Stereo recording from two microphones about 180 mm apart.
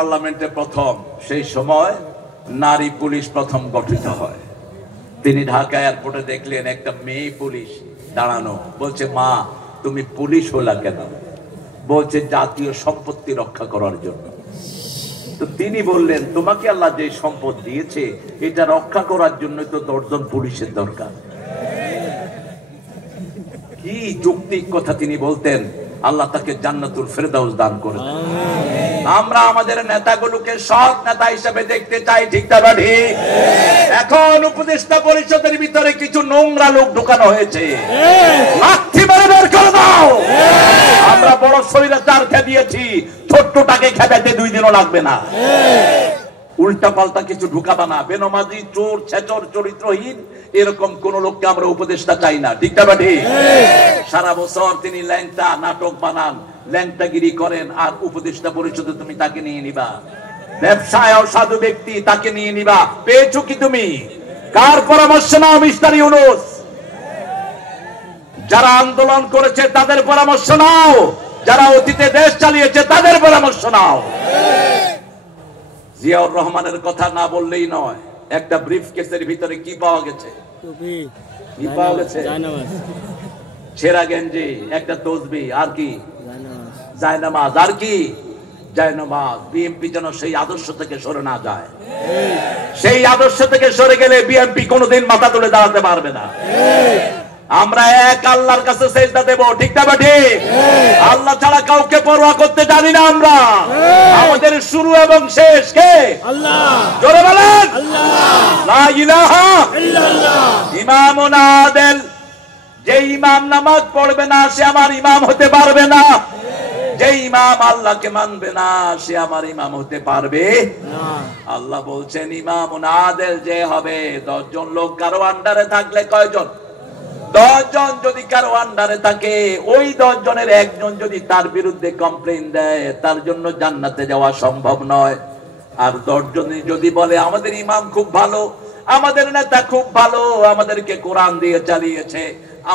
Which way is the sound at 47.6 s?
Centre (ahead or behind).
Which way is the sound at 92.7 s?
Centre (ahead or behind).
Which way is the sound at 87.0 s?
Centre (ahead or behind).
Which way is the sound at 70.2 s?
Centre (ahead or behind).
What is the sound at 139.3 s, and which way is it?
Speech, 40° right (ahead or behind).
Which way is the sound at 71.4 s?
Centre (ahead or behind).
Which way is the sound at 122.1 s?
Centre (ahead or behind).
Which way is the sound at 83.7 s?
Centre (ahead or behind).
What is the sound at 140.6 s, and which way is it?
A man's voice, centre (ahead or behind).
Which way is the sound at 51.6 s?
Centre (ahead or behind).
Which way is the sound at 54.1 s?
Centre (ahead or behind).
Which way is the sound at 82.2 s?
30° left (ahead or behind).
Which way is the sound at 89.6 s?
Centre (ahead or behind).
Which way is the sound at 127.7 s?
Centre (ahead or behind).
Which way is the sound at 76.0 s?
Centre (ahead or behind).